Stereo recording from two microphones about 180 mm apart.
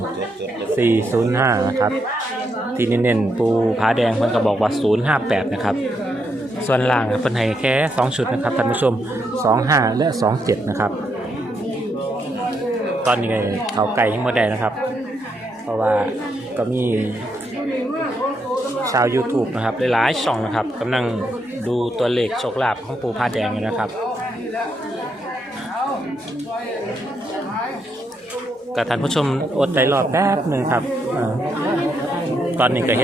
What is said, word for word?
สี่ศูนย์ห้านะครับที่เน้นๆปูผาแดงเพิ่นก็บอกว่าศูนย์ห้าแปดนะครับส่วนล่างเพิ่นให้แค่สองชุดนะครับท่านผู้ชมสองห้าและสองเจ็ดนะครับตอนนี้เขาไก่ยังไม่ได้นะครับเพราะว่าก็มีชาว YouTube นะครับหลายๆช่องนะครับกำลังดูตัวเลขโชคลาภของปูผาแดงอยู่นะครับกับท่านผู้ชมอดใจรอแป๊บหนึ่งครับตอนนี้ก็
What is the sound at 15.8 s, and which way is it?
Speech, 10° right (ahead or behind).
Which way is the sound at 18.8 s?
15° right (ahead or behind).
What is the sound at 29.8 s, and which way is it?
A man's voice, 15° right (ahead or behind).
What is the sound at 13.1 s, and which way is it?
Speech, 10° right (ahead or behind).